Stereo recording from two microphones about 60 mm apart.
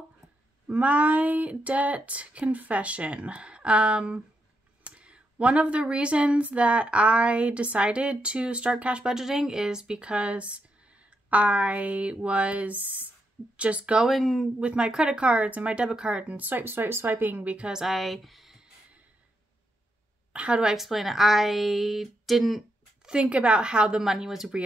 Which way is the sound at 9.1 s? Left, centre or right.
Centre.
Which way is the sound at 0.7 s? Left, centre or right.
Right.